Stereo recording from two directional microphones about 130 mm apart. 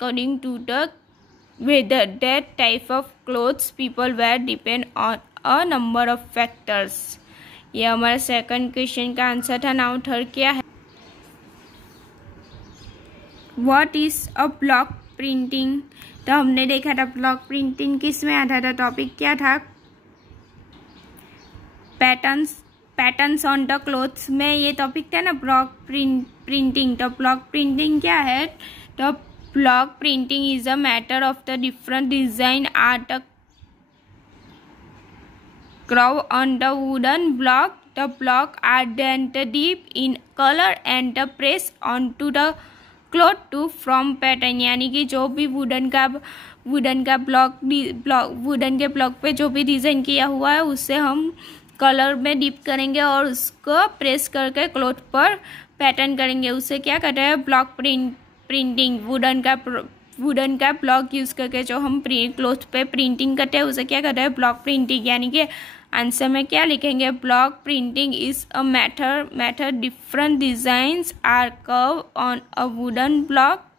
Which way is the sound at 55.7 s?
Centre (ahead or behind).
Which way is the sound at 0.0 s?
5° left (ahead or behind).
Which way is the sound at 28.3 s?
Centre (ahead or behind).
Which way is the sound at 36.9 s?
Centre (ahead or behind).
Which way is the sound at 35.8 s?
Centre (ahead or behind).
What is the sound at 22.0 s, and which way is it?
A woman's voice, 15° right (ahead or behind).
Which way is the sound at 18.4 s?
15° right (ahead or behind).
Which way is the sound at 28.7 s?
10° left (ahead or behind).